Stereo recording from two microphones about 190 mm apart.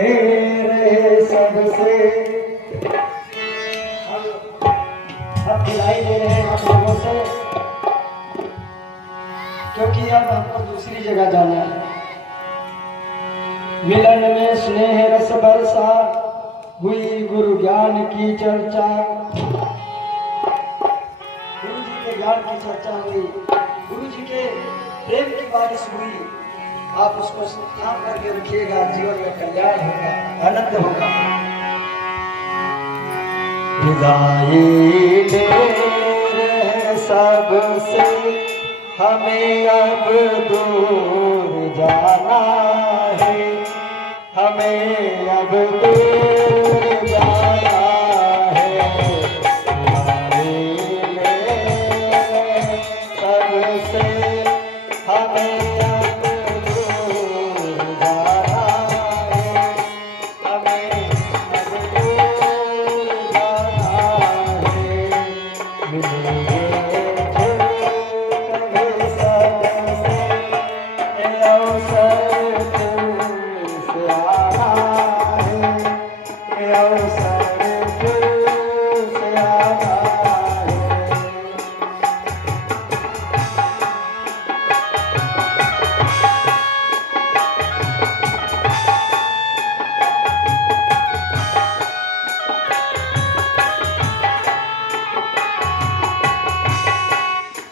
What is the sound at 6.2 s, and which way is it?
Music, 30° left (ahead or behind).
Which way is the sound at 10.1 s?
25° left (ahead or behind).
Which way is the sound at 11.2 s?
25° left (ahead or behind).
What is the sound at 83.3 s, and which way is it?
Music, 35° left (ahead or behind).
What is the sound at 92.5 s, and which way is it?
Music, 35° left (ahead or behind).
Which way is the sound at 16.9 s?
30° left (ahead or behind).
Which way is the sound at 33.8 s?
25° left (ahead or behind).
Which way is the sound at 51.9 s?
30° left (ahead or behind).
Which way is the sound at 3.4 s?
55° left (ahead or behind).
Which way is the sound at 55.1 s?
35° left (ahead or behind).